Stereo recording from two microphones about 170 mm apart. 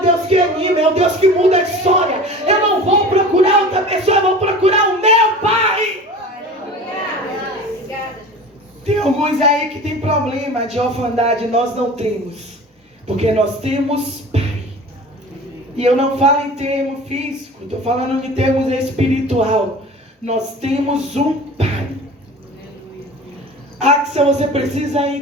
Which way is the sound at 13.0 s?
40° right (ahead or behind).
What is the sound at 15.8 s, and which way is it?
Speech, 40° right (ahead or behind).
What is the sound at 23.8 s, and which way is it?
Speech, 40° right (ahead or behind).